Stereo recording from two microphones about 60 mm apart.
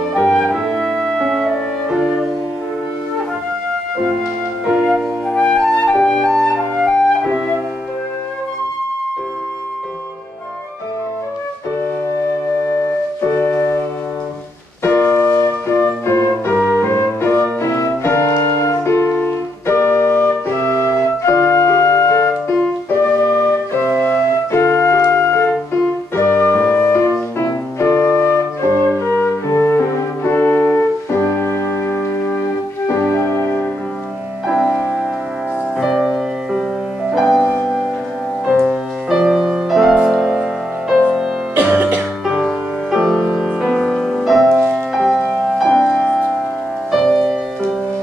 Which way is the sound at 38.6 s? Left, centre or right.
Centre.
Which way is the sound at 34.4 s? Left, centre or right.
Centre.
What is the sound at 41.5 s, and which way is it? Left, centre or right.
Music, right.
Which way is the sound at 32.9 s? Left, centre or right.
Left.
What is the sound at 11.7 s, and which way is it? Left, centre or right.
Music, left.